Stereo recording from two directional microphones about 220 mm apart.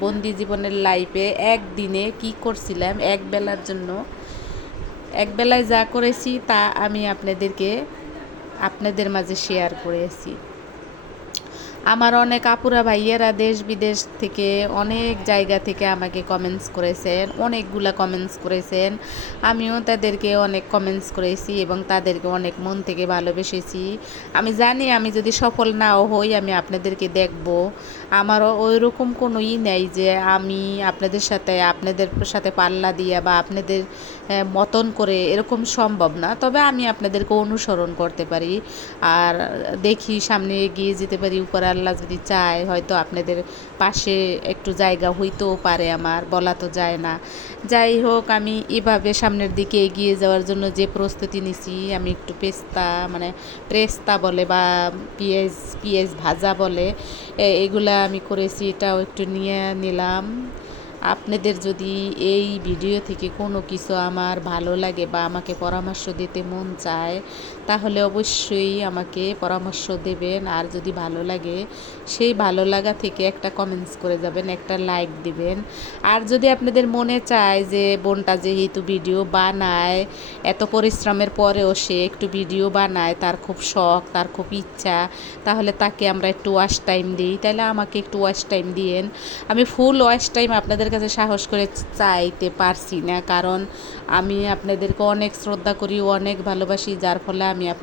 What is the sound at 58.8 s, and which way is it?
Speech, 25° left (ahead or behind).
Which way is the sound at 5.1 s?
25° left (ahead or behind).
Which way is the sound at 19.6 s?
30° left (ahead or behind).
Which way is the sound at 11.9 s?
30° left (ahead or behind).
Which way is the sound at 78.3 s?
30° left (ahead or behind).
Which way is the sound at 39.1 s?
30° left (ahead or behind).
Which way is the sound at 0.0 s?
25° left (ahead or behind).